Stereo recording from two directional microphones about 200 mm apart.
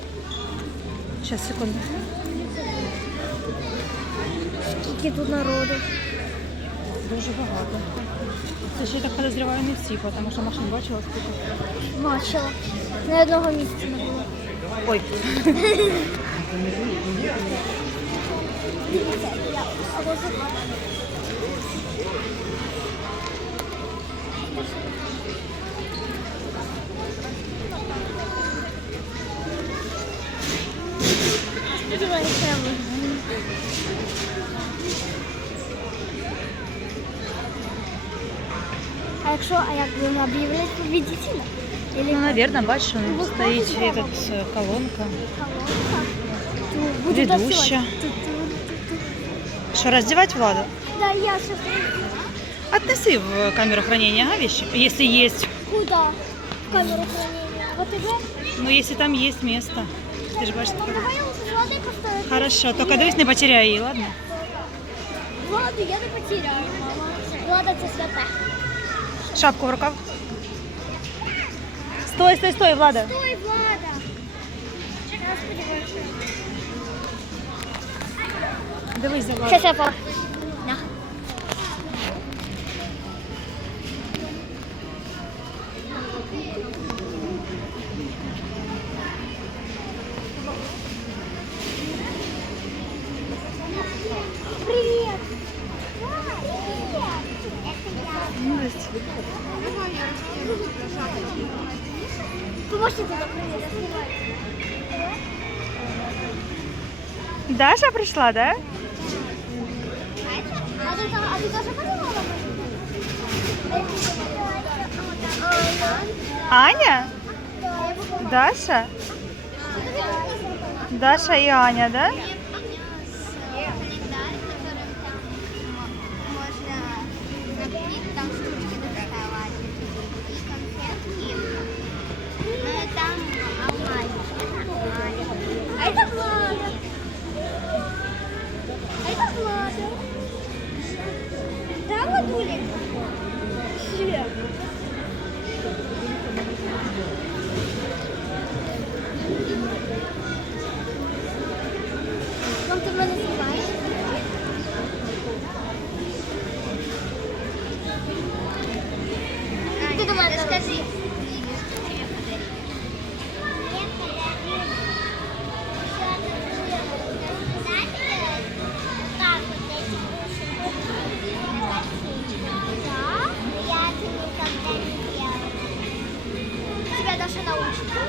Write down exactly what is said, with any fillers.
Сейчас, секунду. Скільки тут народу? Дуже багато. Це ще так подозріваю не всі, тому що машин бачила скільки? Бачила. Ні одного місця не було. Ой. А якщо, а як ви об'являєте победителя? Ну, наверное, бачишь, он стоит, этот, колонка. Колонка? Ведущая. Что, раздевать Владу? Да, я сейчас. Отнеси в камеру хранения, ага, вещи, если есть. Куда? В камеру хранения? Вот иди. Ну, если там есть место. Ты же бачишь, ну, хорошо, только дивись, не потеряй її, ладно? Владу я не потеряю, мама. Влада, це свята. Шапку в рукав. Стой, стой, стой, Влада. Стой, Влада. Дивись за Владу. Сейчас я по... На. Привет. Поможете туда привет. Даша пришла, да? А ты, а ты тоже понимала? Аня? Даша? Даша и Аня, да? Расскажи. Тебя Даша научит.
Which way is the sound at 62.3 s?
35° left (ahead or behind).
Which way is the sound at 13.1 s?
20° left (ahead or behind).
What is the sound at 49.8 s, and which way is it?
Speech, 20° left (ahead or behind).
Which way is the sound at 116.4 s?
15° left (ahead or behind).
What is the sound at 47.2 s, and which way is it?
Speech, 5° left (ahead or behind).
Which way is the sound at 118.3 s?
15° left (ahead or behind).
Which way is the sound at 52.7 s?
25° left (ahead or behind).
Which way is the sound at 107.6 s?
10° left (ahead or behind).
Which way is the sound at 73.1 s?
40° left (ahead or behind).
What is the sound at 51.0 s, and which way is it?
Speech, 10° right (ahead or behind).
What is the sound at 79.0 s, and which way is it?
Speech, 10° right (ahead or behind).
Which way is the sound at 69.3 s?
10° left (ahead or behind).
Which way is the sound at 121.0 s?
15° left (ahead or behind).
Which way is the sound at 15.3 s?
Centre (ahead or behind).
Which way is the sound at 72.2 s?
15° right (ahead or behind).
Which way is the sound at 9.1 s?
35° left (ahead or behind).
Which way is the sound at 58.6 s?
35° left (ahead or behind).